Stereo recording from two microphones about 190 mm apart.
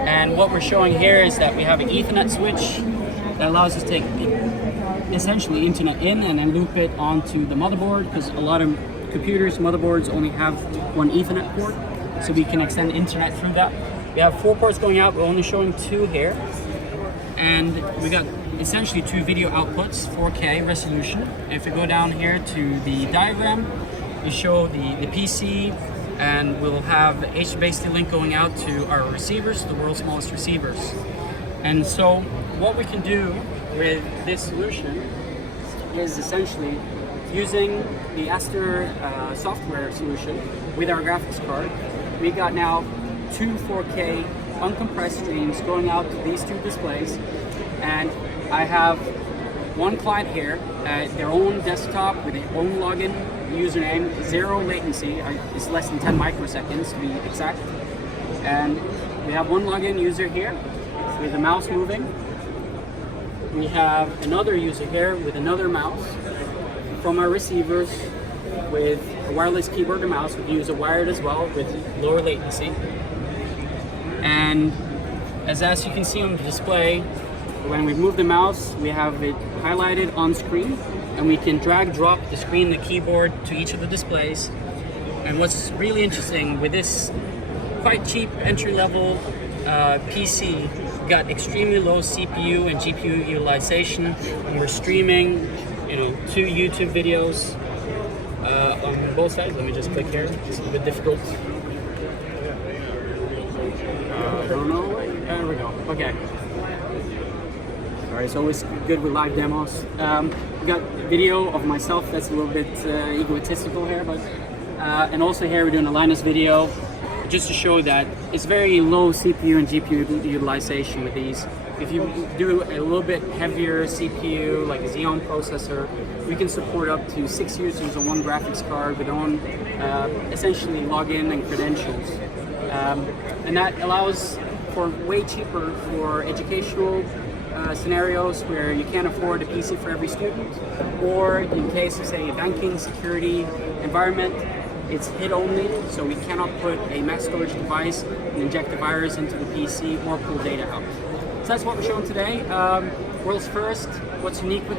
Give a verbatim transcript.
And what we're showing here is that we have an Ethernet switch that allows us to take essentially internet in and then loop it onto the motherboard, because a lot of computers, motherboards only have one Ethernet port, so we can extend internet through that. We have four ports going out, we're only showing two here. And we got essentially two video outputs, four K resolution. If we go down here to the diagram, we show the, the P C, and we'll have H D base link going out to our receivers, the world's smallest receivers. And so what we can do with this solution is essentially using the Aster uh, software solution with our graphics card. We got now two four K uncompressed streams going out to these two displays, and I have one client here at their own desktop with their own login username, zero latency, it's less than ten microseconds to be exact, and we have one login user here with the mouse moving. We have another user here with another mouse from our receivers with a wireless keyboard and mouse. We can use a wired as well with lower latency. And as, as you can see on the display, when we move the mouse, we have it highlighted on screen, and we can drag drop the screen, the keyboard to each of the displays. And what's really interesting with this quite cheap entry-level uh, P C, got extremely low C P U and G P U utilization, and we're streaming, you know, two YouTube videos uh, on both sides. Let me just click here. It's a bit difficult. I don't know. There we go. Okay. Alright, it's always good with live demos. Um, we got video of myself. That's a little bit uh, egotistical here, but uh, and also here we're doing a Linus video, just to show that it's very low C P U and G P U utilization with these. If you do a little bit heavier C P U, like a Xeon processor, we can support up to six users on one graphics card with their own uh, essentially login and credentials. Um, and that allows for way cheaper for educational uh, scenarios where you can't afford a P C for every student, or in case of, say, a banking security environment, it's hit only, so we cannot put a mass storage device and inject a virus into the P C or pull data out. So that's what we're showing today. Um, world's first. What's unique with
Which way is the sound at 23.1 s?
40° right (ahead or behind).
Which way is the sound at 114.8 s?
15° right (ahead or behind).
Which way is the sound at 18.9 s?
40° right (ahead or behind).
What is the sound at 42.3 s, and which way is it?
Speech, 10° right (ahead or behind).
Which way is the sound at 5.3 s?
35° right (ahead or behind).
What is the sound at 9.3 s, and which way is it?
Speech, 20° right (ahead or behind).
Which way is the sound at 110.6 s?
20° right (ahead or behind).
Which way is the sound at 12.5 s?
35° right (ahead or behind).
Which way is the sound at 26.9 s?
40° right (ahead or behind).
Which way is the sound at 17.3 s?
40° right (ahead or behind).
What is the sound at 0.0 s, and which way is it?
Speech, 40° right (ahead or behind).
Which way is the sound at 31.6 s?
40° right (ahead or behind).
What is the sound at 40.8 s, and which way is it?
Speech, 10° right (ahead or behind).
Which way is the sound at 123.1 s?
Centre (ahead or behind).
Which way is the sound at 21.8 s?
40° right (ahead or behind).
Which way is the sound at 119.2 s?
15° right (ahead or behind).